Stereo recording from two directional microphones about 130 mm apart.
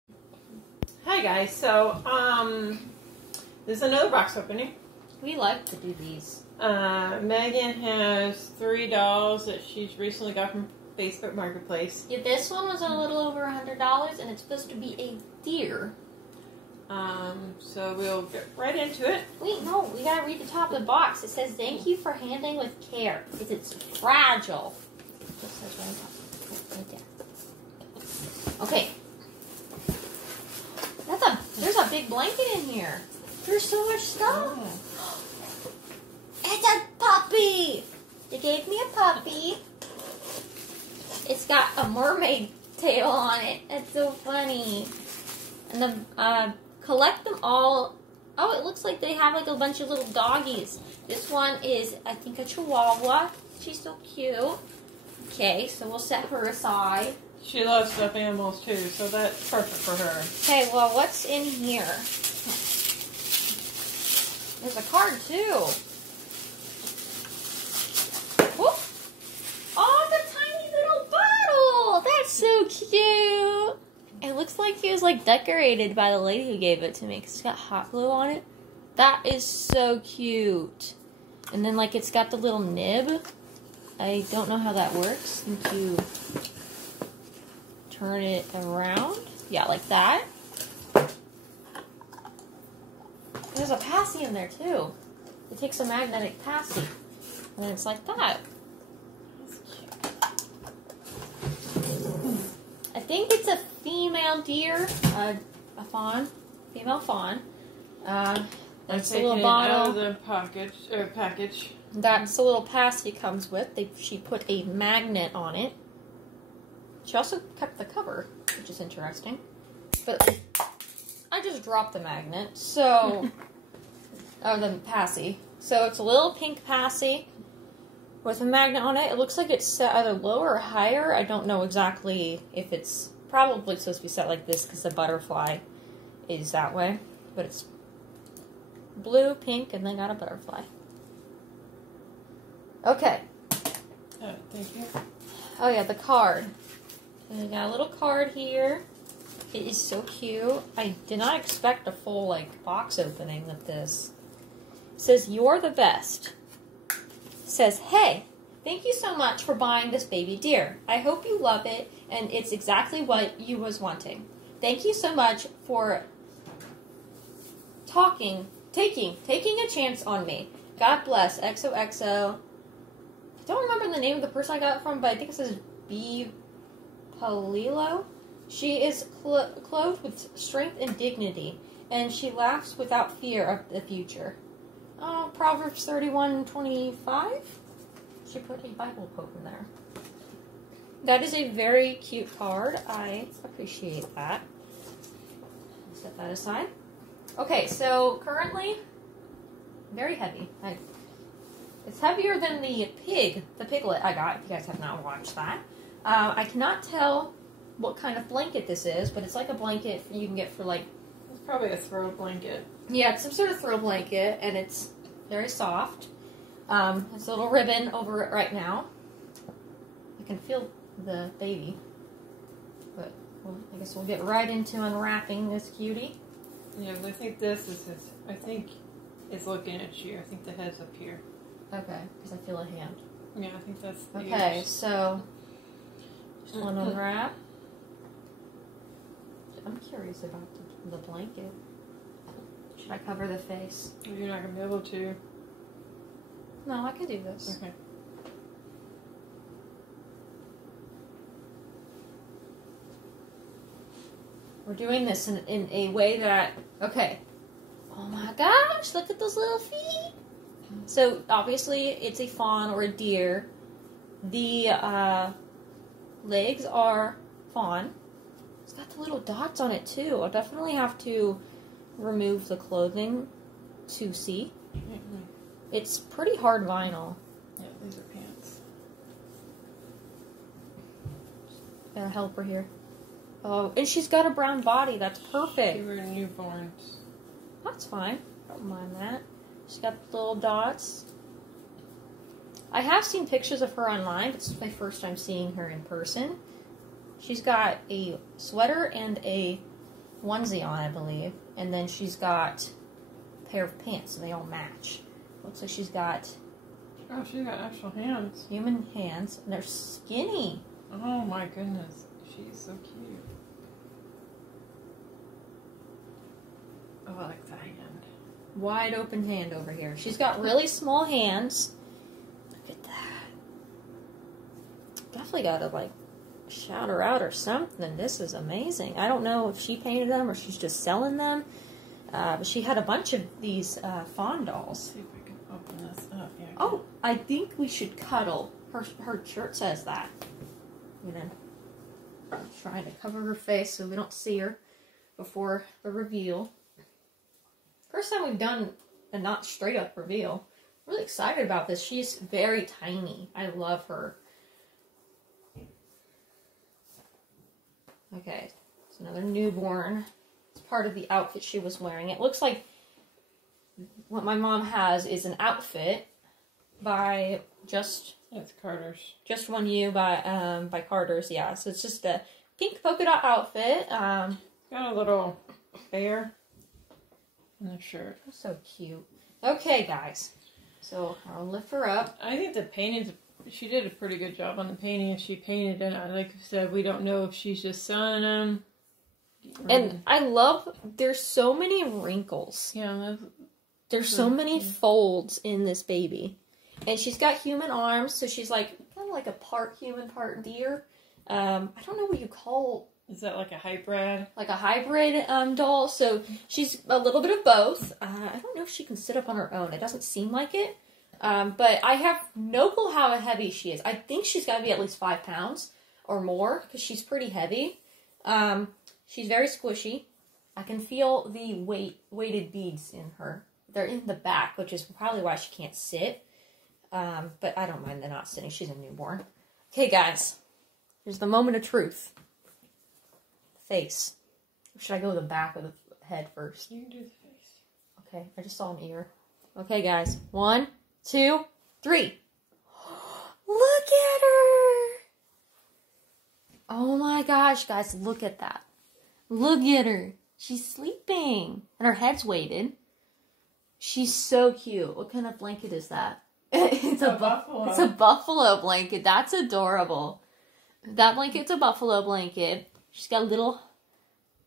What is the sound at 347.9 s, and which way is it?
A woman's voice, 30° right (ahead or behind).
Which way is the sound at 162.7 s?
40° right (ahead or behind).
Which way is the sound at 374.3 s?
40° left (ahead or behind).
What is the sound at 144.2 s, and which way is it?
A woman's voice, 45° left (ahead or behind).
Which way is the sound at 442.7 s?
30° right (ahead or behind).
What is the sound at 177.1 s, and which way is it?
Speech, 35° right (ahead or behind).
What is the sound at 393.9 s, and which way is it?
Speech, 35° right (ahead or behind).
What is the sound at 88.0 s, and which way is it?
A woman's voice, 55° right (ahead or behind).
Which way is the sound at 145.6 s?
30° right (ahead or behind).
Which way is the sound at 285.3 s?
15° right (ahead or behind).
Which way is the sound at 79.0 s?
50° right (ahead or behind).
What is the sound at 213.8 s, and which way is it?
A woman's voice, 70° right (ahead or behind).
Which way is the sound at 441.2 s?
30° right (ahead or behind).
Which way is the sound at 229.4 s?
40° left (ahead or behind).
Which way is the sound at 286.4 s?
50° left (ahead or behind).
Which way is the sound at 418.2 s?
40° right (ahead or behind).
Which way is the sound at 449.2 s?
35° right (ahead or behind).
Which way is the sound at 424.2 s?
35° right (ahead or behind).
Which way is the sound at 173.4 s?
30° right (ahead or behind).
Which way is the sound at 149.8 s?
45° right (ahead or behind).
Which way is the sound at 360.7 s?
40° right (ahead or behind).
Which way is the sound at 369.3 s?
40° right (ahead or behind).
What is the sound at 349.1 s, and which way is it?
Speech, 30° right (ahead or behind).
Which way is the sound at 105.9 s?
40° right (ahead or behind).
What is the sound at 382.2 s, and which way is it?
Speech, 45° left (ahead or behind).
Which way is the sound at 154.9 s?
45° right (ahead or behind).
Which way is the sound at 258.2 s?
30° right (ahead or behind).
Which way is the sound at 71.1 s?
80° right.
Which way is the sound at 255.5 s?
30° right (ahead or behind).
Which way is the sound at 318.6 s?
30° right (ahead or behind).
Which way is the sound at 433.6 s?
25° right (ahead or behind).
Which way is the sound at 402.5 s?
15° right (ahead or behind).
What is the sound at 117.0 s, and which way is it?
A woman's voice, 35° right (ahead or behind).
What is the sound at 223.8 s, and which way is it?
A woman's voice, 25° right (ahead or behind).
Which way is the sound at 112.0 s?
35° right (ahead or behind).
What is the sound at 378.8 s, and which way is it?
Speech, 35° right (ahead or behind).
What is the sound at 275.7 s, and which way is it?
Speech, 30° right (ahead or behind).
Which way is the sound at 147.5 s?
40° right (ahead or behind).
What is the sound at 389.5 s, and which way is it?
A woman's voice, 30° right (ahead or behind).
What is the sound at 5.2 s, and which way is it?
A woman's voice, 45° right (ahead or behind).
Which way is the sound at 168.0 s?
40° right (ahead or behind).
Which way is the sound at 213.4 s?
50° right (ahead or behind).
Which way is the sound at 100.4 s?
45° right (ahead or behind).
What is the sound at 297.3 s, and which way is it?
A woman's voice, 30° right (ahead or behind).